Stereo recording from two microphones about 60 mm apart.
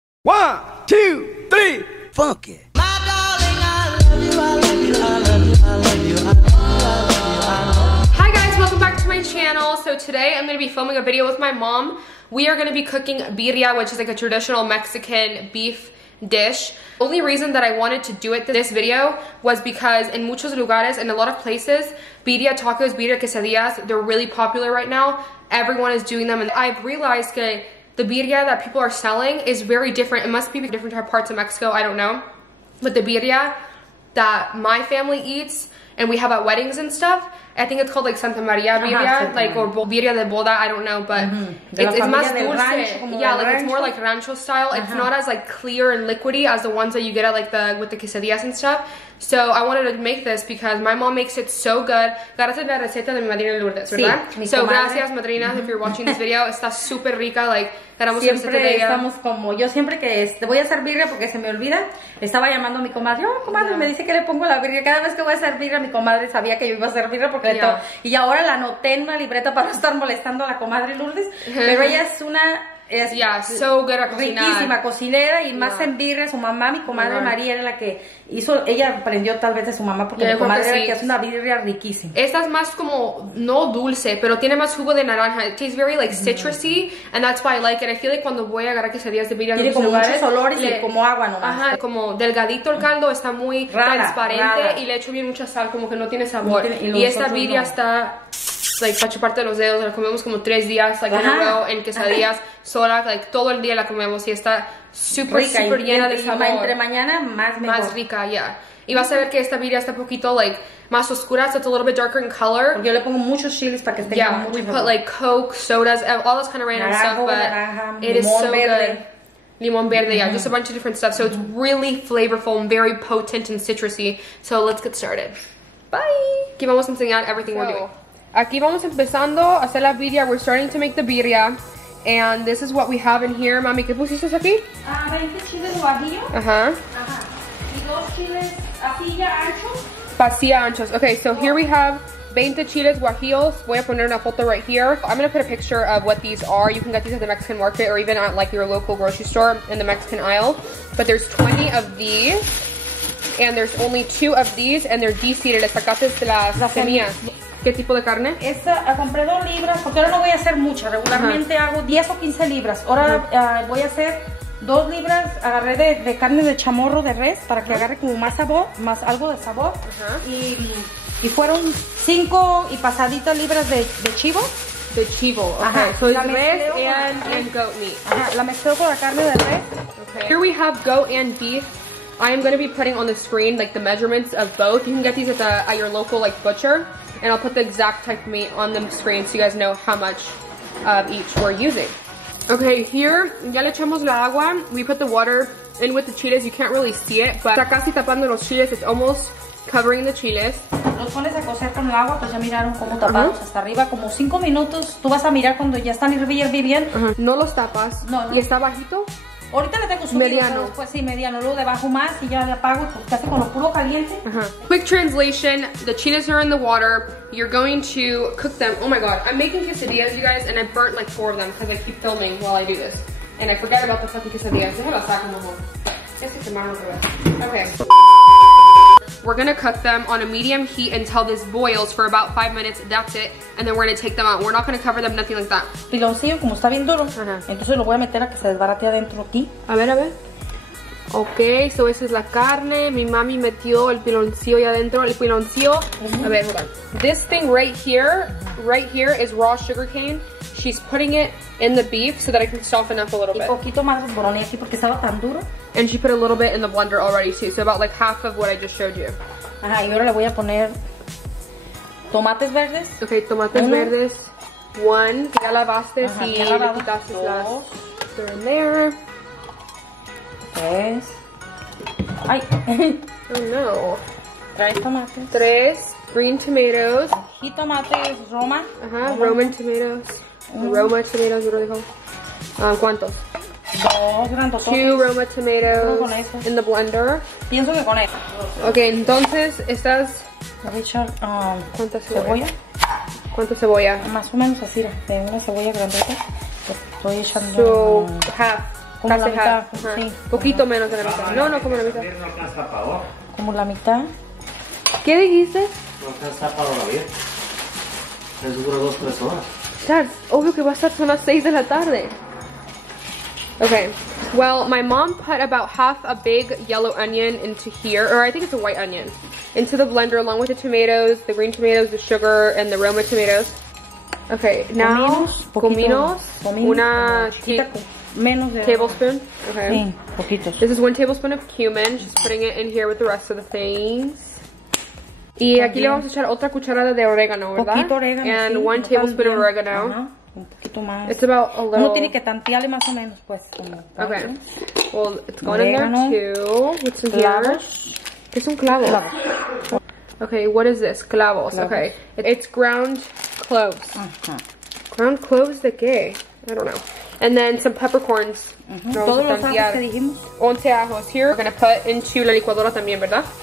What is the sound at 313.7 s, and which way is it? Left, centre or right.
A woman's voice, right.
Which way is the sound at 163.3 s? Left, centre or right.
Centre.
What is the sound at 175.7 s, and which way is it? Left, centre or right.
A woman's voice, right.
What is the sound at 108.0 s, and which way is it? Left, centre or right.
A woman's voice, centre.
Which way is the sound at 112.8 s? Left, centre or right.
Right.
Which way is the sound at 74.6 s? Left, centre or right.
Right.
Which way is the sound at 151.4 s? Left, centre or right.
Right.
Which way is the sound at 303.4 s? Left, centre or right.
Left.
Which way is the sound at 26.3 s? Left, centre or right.
Centre.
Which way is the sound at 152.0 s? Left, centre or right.
Right.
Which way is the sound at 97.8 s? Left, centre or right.
Centre.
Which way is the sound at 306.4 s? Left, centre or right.
Right.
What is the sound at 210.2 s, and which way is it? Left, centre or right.
A woman's voice, right.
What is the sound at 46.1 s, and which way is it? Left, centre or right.
A woman's voice, centre.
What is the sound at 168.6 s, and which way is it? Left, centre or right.
Speech, right.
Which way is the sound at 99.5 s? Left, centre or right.
Centre.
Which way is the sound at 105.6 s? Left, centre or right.
Right.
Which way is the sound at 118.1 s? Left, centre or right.
Right.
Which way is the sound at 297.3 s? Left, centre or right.
Right.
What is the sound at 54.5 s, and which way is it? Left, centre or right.
A woman's voice, centre.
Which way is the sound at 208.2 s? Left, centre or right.
Right.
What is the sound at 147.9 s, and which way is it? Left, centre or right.
Speech, right.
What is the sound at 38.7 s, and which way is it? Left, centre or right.
A woman's voice, right.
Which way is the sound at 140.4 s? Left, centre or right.
Right.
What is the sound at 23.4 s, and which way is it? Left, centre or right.
A woman's voice, centre.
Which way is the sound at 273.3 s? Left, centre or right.
Right.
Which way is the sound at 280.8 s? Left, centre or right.
Right.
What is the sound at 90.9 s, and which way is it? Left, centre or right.
A woman's voice, right.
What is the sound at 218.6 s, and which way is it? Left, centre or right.
A woman's voice, left.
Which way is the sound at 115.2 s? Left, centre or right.
Centre.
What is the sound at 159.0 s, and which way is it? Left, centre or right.
Speech, right.